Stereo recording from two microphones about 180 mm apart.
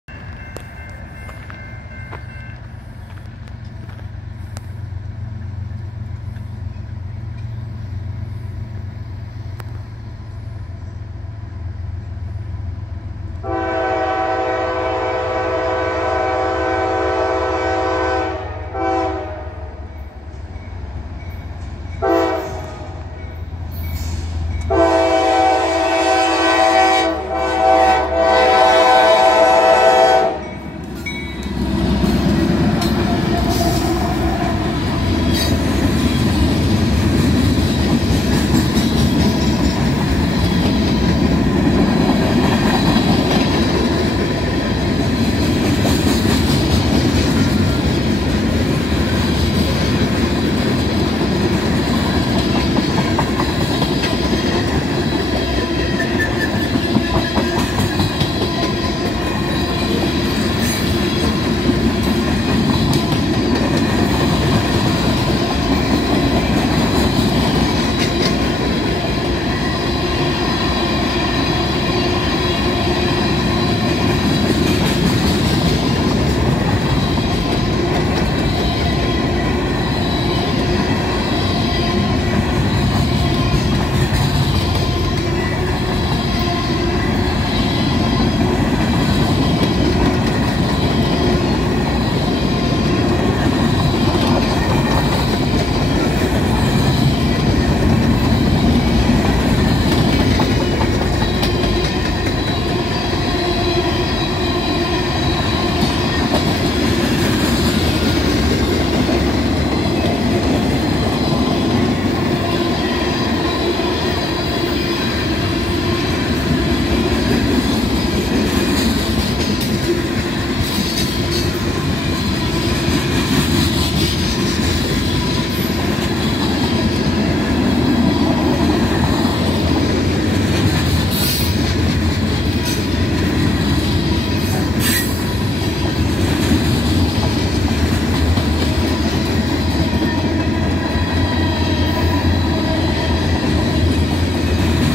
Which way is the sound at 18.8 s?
15° left (ahead or behind).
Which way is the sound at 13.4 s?
15° left (ahead or behind).